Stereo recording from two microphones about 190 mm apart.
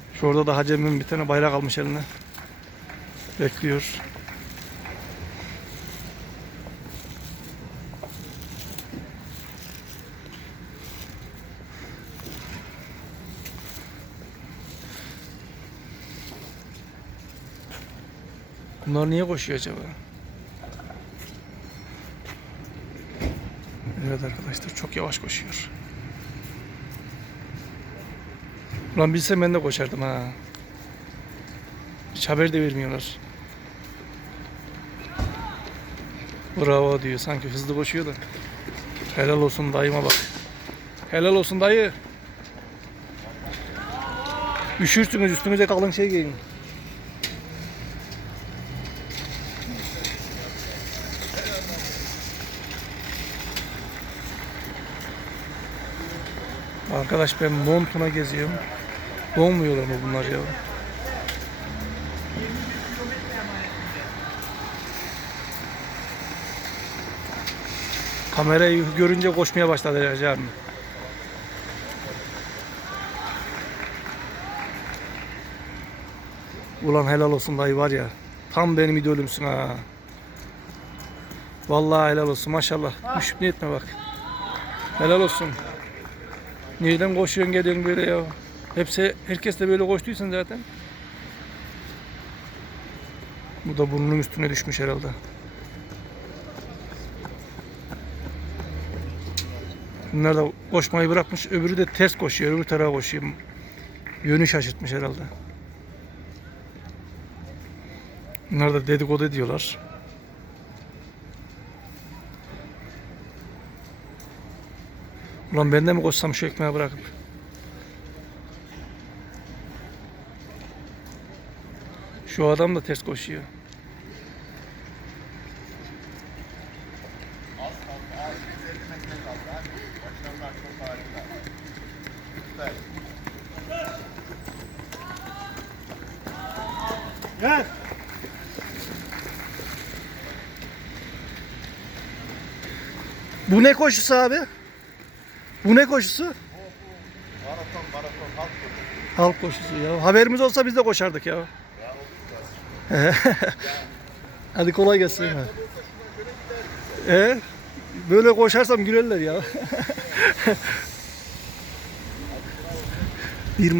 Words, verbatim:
Şurada da Hacı Emmi'nin bir tane bayrak almış eline. Bekliyor. Bunlar niye koşuyor acaba? Evet arkadaşlar, çok yavaş koşuyor. Ulan bilsem ben de koşardım ha. Hiç haber de vermiyorlar. Bravo diyor, sanki hızlı koşuyor da. Helal olsun dayıma bak. Helal olsun dayı. Üşürsünüz, üstünüze kalın şey giyin. Arkadaş ben montuna geziyorum. Donmuyorlar mı bunlar ya? Kamerayı görünce koşmaya başladı Hacı abi. Ulan helal olsun dayı var ya. Tam benim idolümsün ha. Vallahi helal olsun maşallah. Düşüp ne etme bak. Helal olsun. Nereden koşuyorsun geliyorsun böyle ya? Hepsi, herkes de böyle koştuysan zaten. Bu da burnunun üstüne düşmüş herhalde. Bunlar da koşmayı bırakmış, öbürü de ters koşuyor, öbür tarafa koşuyor. Yönü şaşırtmış herhalde. Bunlar da dedikodu ediyorlar. Ulan ben de mi koşsam şu ekmeği bırakıp? Şu adam da ters koşuyor. Gel. Bu ne koşusu abi? Bu ne koşusu? Maraton, maraton, halk koşusu. Halk koşusu ya. Haberimiz olsa biz de koşardık ya. Ya hadi kolay gelsin. Ha. Ee, böyle koşarsam gülerler ya. Bir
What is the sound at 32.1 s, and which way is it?
Speech, centre (ahead or behind).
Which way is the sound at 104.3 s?
20° left (ahead or behind).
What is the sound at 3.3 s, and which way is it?
Speech, 10° left (ahead or behind).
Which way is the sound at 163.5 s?
15° left (ahead or behind).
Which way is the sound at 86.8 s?
5° left (ahead or behind).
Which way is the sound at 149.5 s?
35° left (ahead or behind).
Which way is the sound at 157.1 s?
10° left (ahead or behind).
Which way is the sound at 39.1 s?
10° left (ahead or behind).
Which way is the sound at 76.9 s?
15° left (ahead or behind).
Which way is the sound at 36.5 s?
Centre (ahead or behind).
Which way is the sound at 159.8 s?
10° left (ahead or behind).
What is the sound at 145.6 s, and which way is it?
Speech, 15° left (ahead or behind).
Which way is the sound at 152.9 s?
15° left (ahead or behind).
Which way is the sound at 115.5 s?
10° left (ahead or behind).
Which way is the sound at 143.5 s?
20° left (ahead or behind).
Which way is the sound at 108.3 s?
10° left (ahead or behind).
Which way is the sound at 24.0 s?
15° left (ahead or behind).